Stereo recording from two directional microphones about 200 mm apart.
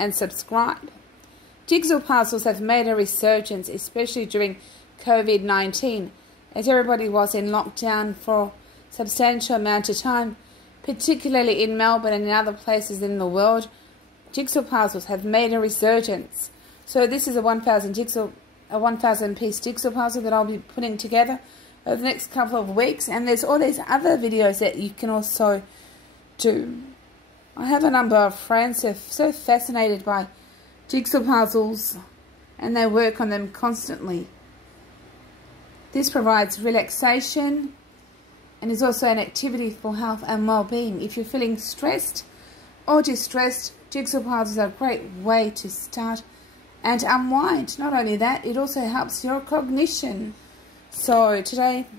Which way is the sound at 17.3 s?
25° left (ahead or behind).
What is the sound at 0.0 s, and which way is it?
A woman's voice, 25° left (ahead or behind).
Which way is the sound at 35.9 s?
15° left (ahead or behind).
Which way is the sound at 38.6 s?
20° left (ahead or behind).